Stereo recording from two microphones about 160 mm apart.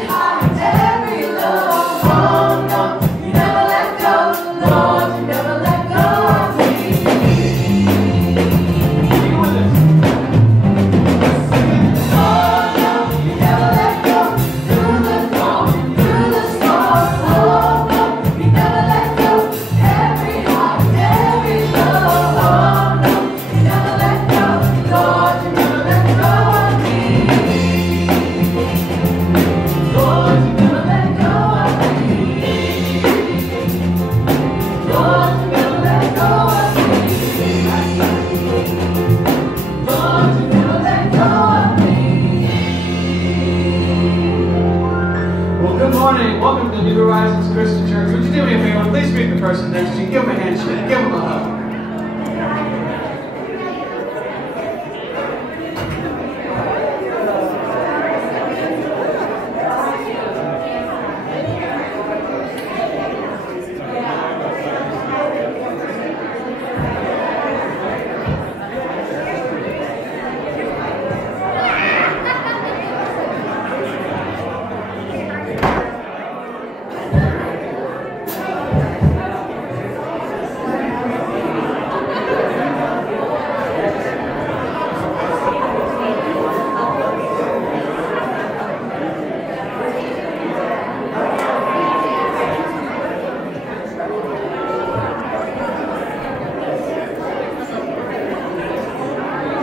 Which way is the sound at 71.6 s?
55° left (ahead or behind).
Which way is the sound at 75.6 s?
Centre (ahead or behind).